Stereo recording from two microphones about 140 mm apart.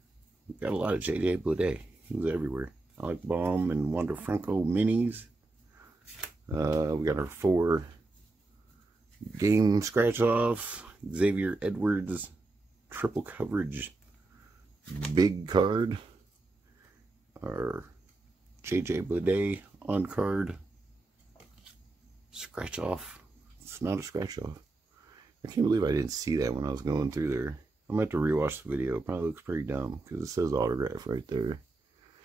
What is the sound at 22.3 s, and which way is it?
Speech, 5° right (ahead or behind).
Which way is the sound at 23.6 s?
20° right (ahead or behind).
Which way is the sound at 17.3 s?
15° right (ahead or behind).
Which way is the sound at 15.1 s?
30° right (ahead or behind).